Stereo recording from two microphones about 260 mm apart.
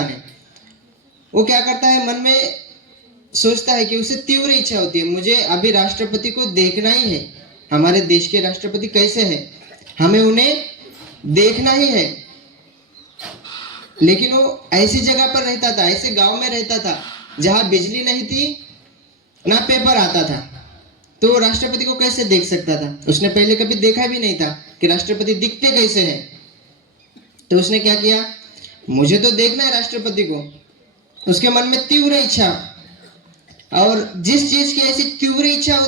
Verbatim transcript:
वो क्या करता है, मन में सोचता है कि उसे तीव्र इच्छा होती है, मुझे अभी राष्ट्रपति को देखना ही है, हमारे देश के राष्ट्रपति कैसे हैं, हमें उन्हें देखना ही है। लेकिन वो ऐसी जगह पर रहता था, ऐसे गांव में रहता था जहां बिजली नहीं थी, ना पेपर आता था, तो राष्ट्रपति को कैसे देख सकता था? उसने पहले कभी देखा भी नहीं था कि राष्ट्रपति दिखते कैसे हैं। तो उसने क्या किया, मुझे तो देखना है राष्ट्रपति को। उसके मन में तीव्र इच्छा, और जिस चीज की ऐसी तीव्र इच्छा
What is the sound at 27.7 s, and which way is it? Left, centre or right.
A man's voice, right.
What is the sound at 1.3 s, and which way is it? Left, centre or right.
A man's voice, right.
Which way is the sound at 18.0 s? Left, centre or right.
Right.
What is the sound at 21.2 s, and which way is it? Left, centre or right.
Speech, right.